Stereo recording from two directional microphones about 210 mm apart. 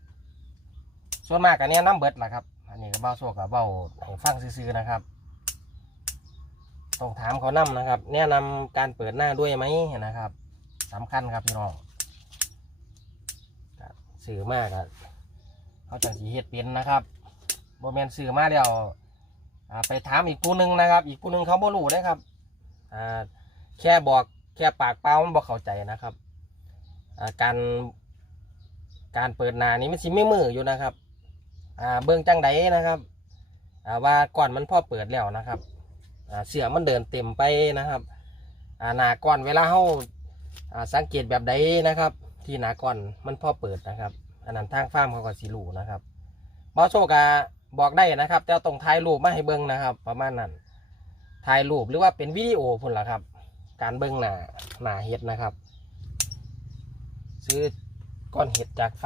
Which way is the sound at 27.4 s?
20° right (ahead or behind).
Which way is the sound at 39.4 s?
20° right (ahead or behind).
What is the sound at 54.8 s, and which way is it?
Speech, 25° right (ahead or behind).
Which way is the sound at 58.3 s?
20° right (ahead or behind).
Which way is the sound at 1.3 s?
20° right (ahead or behind).